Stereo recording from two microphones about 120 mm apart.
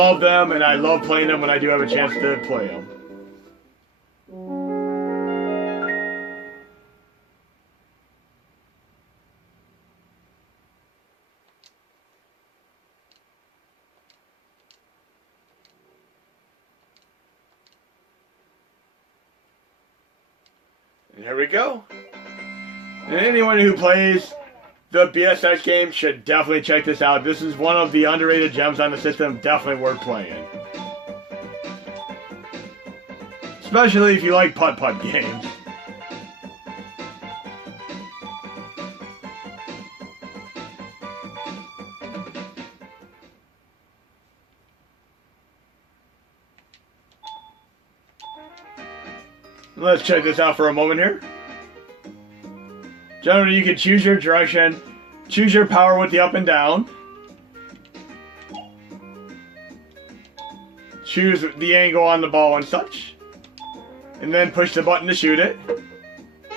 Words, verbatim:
love them, and I love playing them when I do have a chance to play them. And here we go. And anyone who plays the B S S game should definitely check this out. This is one of the underrated gems on the system. Definitely worth playing. Especially if you like putt-putt games. Let's check this out for a moment here. Generally, you can choose your direction, choose your power with the up and down, choose the angle on the ball and such, and then push the button to shoot it.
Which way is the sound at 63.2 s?
60° right (ahead or behind).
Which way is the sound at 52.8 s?
45° right (ahead or behind).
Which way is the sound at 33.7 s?
45° right (ahead or behind).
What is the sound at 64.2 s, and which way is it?
Speech, 45° right (ahead or behind).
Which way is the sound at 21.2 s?
45° right (ahead or behind).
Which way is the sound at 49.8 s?
40° right (ahead or behind).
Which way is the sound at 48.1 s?
60° right (ahead or behind).